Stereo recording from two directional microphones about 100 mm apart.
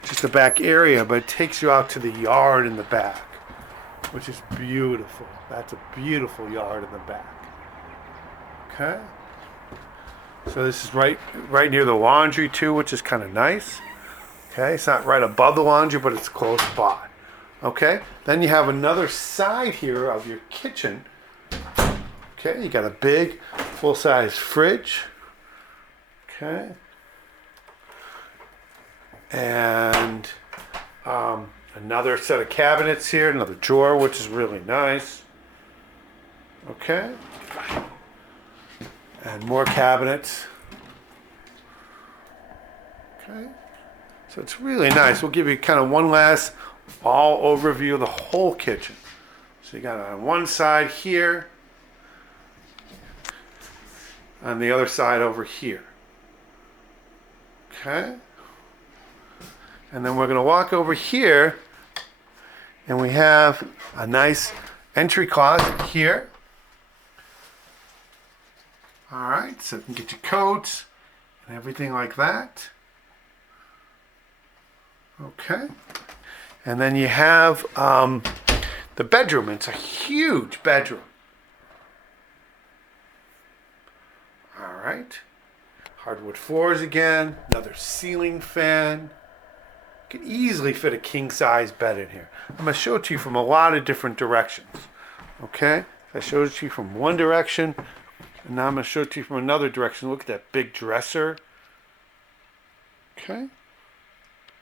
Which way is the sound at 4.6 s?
35° right (ahead or behind).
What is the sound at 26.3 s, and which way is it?
Speech, 25° right (ahead or behind).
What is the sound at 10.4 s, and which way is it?
Speech, 35° right (ahead or behind).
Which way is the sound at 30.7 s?
25° right (ahead or behind).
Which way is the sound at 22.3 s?
40° right (ahead or behind).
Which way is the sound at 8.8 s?
35° right (ahead or behind).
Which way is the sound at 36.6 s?
20° right (ahead or behind).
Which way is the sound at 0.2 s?
35° right (ahead or behind).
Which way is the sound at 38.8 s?
25° right (ahead or behind).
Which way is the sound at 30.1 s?
25° right (ahead or behind).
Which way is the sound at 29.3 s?
35° right (ahead or behind).